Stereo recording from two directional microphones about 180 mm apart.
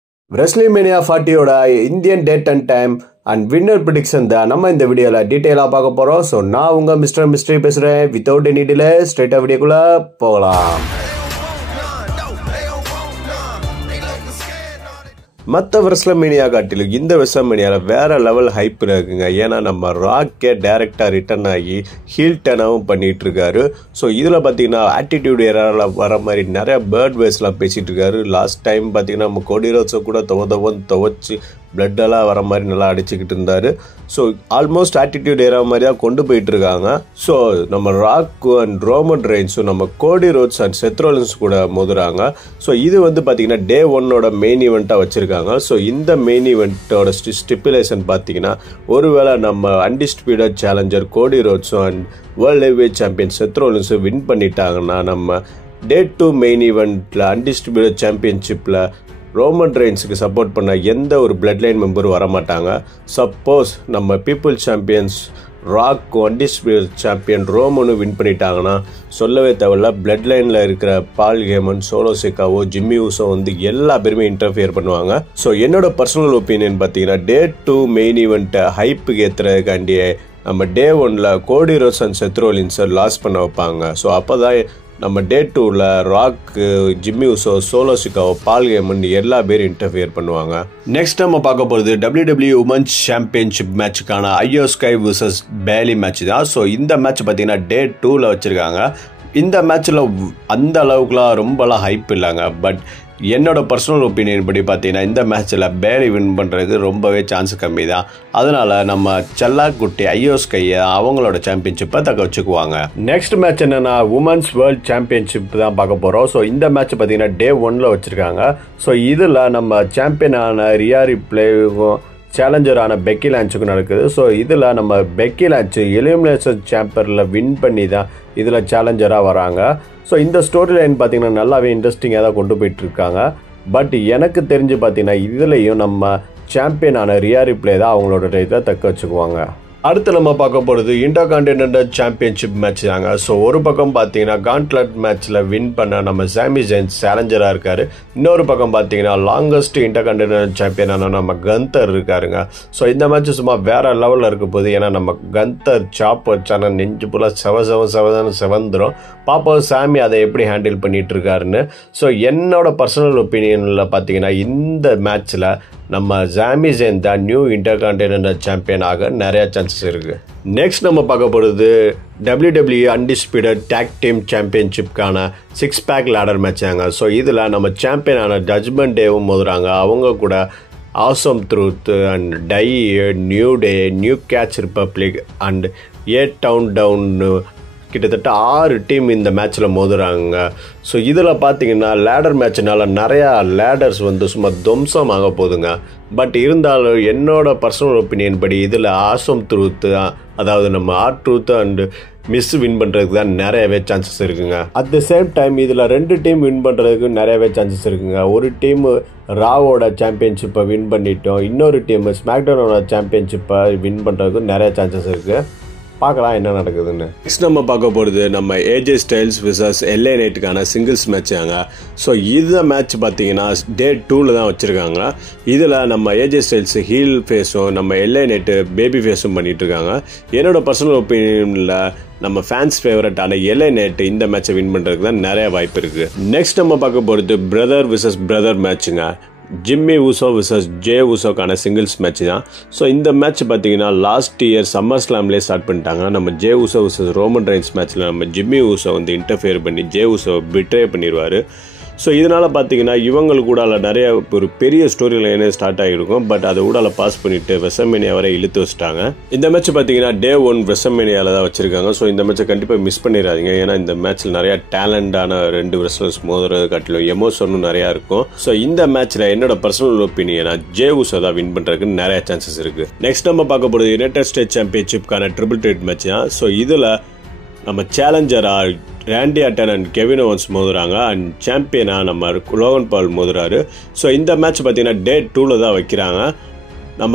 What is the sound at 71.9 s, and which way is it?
Speech, centre (ahead or behind).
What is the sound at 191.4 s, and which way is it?
Speech, 5° right (ahead or behind).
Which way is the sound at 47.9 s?
10° right (ahead or behind).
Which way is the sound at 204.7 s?
15° left (ahead or behind).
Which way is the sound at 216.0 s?
15° left (ahead or behind).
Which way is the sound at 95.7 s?
5° left (ahead or behind).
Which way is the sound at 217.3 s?
15° right (ahead or behind).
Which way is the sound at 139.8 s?
Centre (ahead or behind).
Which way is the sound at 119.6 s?
10° left (ahead or behind).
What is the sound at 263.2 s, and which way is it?
Speech, 10° right (ahead or behind).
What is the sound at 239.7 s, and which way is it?
Speech, 5° right (ahead or behind).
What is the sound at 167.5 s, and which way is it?
Speech, centre (ahead or behind).